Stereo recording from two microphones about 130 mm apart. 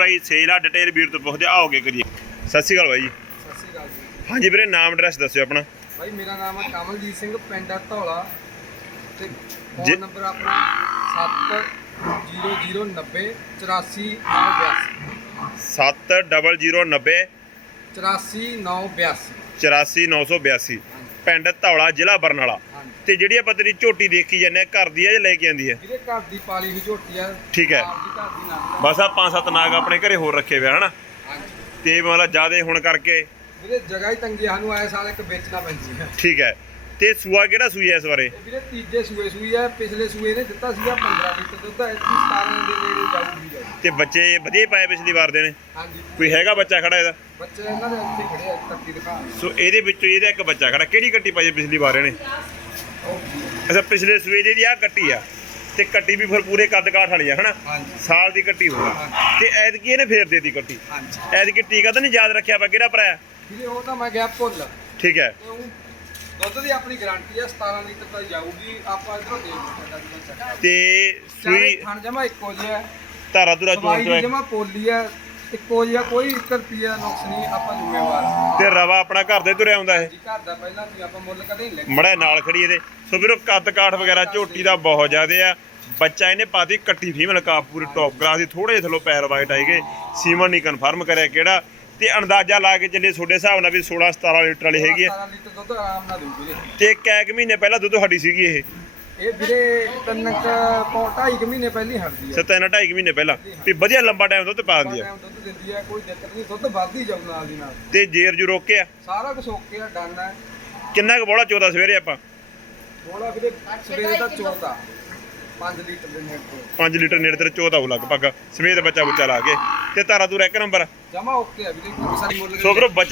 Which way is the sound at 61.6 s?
10° right (ahead or behind).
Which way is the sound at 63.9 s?
Centre (ahead or behind).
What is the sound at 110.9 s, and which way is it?
A man's voice, 10° right (ahead or behind).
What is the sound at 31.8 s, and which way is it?
A man's voice, 10° right (ahead or behind).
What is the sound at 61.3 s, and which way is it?
A man's voice, 15° right (ahead or behind).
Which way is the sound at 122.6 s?
Centre (ahead or behind).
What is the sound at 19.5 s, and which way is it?
A man's voice, 10° right (ahead or behind).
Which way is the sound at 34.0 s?
30° right (ahead or behind).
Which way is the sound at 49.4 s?
5° right (ahead or behind).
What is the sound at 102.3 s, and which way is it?
Speech, 10° right (ahead or behind).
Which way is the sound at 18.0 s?
35° right (ahead or behind).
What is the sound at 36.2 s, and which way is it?
A man's voice, 10° right (ahead or behind).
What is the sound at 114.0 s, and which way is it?
A man's voice, 35° left (ahead or behind).